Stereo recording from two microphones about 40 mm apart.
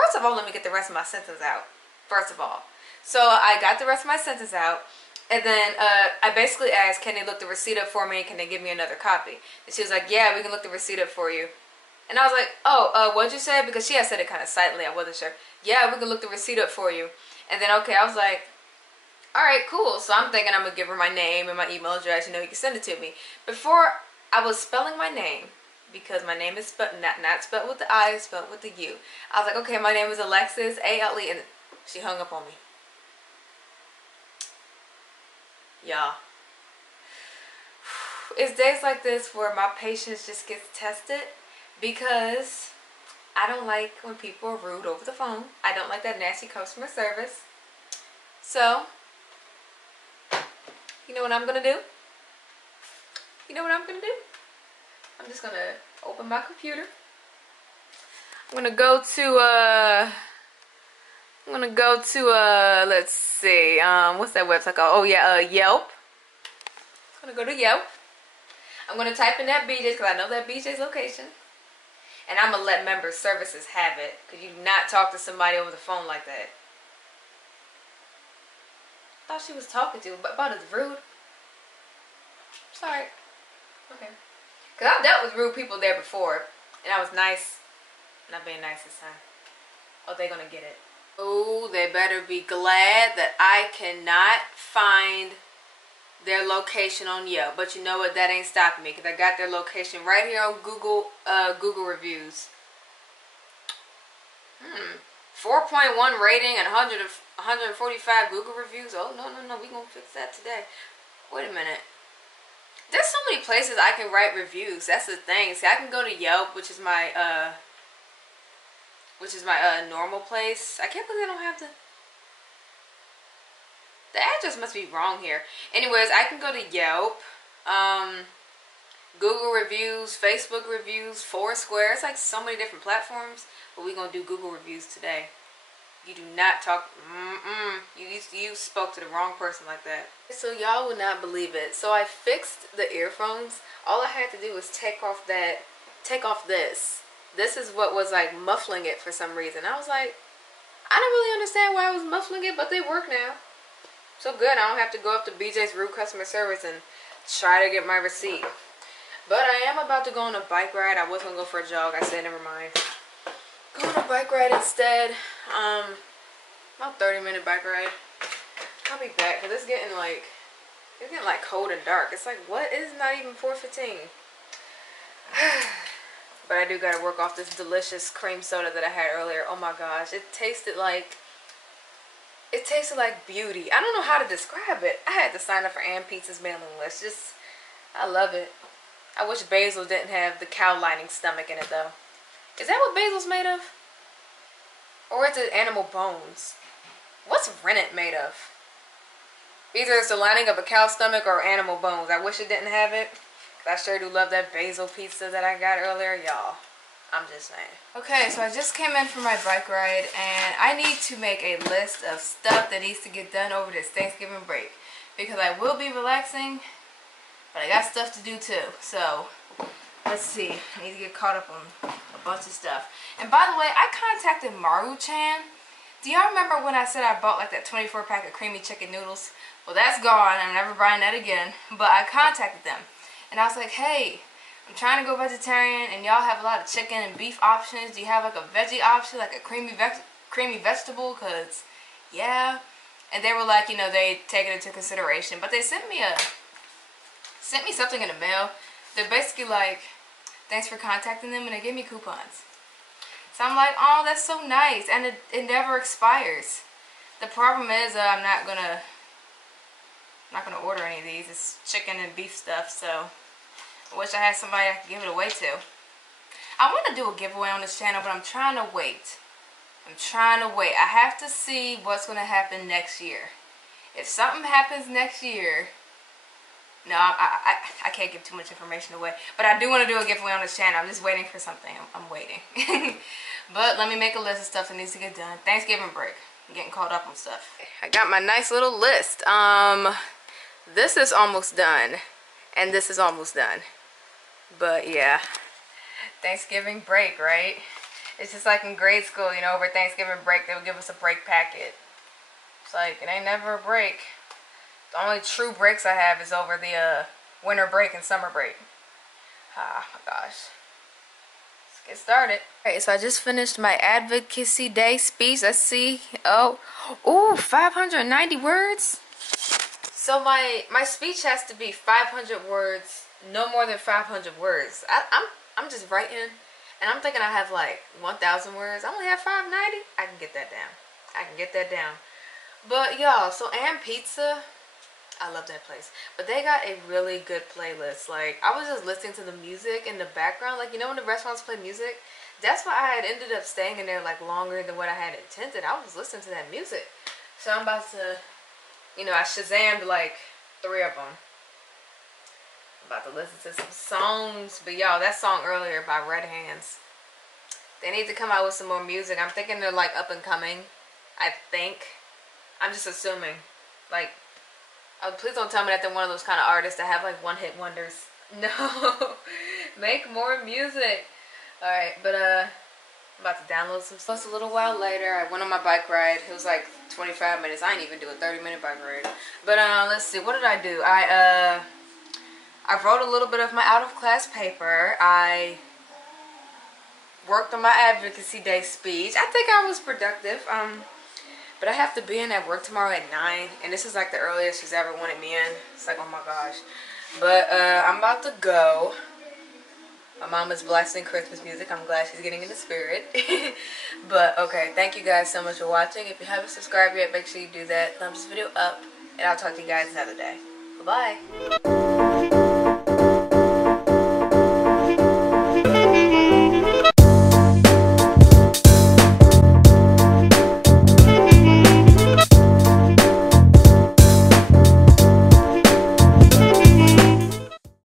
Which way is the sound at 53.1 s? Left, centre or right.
Centre.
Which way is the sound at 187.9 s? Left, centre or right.
Centre.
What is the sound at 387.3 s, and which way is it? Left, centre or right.
A woman's voice, centre.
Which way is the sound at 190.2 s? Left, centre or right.
Centre.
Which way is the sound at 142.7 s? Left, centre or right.
Centre.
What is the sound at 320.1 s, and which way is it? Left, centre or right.
Speech, centre.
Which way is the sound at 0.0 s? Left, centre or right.
Centre.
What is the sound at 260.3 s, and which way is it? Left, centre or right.
A woman's voice, centre.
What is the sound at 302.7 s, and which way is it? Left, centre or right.
Speech, centre.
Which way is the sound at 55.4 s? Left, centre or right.
Centre.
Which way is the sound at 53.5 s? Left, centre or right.
Centre.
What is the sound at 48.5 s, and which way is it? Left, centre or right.
Speech, centre.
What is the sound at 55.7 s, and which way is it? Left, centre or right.
Speech, centre.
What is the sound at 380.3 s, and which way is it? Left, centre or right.
A woman's voice, centre.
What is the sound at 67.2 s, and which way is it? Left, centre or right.
Speech, centre.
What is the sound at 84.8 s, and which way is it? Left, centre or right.
A woman's voice, centre.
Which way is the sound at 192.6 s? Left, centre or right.
Centre.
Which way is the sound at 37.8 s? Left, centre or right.
Centre.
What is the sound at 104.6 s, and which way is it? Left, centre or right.
Speech, centre.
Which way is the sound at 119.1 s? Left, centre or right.
Centre.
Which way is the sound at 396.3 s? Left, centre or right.
Centre.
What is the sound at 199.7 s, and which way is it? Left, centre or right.
A woman's voice, centre.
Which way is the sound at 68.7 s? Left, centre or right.
Centre.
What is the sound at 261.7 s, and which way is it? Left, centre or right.
Speech, centre.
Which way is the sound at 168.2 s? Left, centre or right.
Right.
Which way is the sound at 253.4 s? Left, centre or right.
Centre.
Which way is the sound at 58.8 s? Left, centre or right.
Right.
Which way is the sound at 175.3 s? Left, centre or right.
Centre.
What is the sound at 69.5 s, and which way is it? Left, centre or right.
A woman's voice, centre.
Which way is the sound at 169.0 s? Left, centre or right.
Centre.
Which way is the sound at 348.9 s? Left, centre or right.
Centre.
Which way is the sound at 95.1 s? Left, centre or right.
Centre.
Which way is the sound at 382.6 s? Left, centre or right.
Centre.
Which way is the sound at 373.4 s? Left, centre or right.
Centre.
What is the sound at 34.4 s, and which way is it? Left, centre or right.
Tick, centre.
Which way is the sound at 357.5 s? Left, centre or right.
Centre.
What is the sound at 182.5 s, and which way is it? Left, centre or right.
Speech, centre.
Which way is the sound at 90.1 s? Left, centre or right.
Centre.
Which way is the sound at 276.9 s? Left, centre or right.
Centre.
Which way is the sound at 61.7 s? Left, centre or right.
Right.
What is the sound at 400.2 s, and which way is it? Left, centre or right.
A woman's voice, centre.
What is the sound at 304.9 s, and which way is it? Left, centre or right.
Speech, centre.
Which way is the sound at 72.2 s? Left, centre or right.
Centre.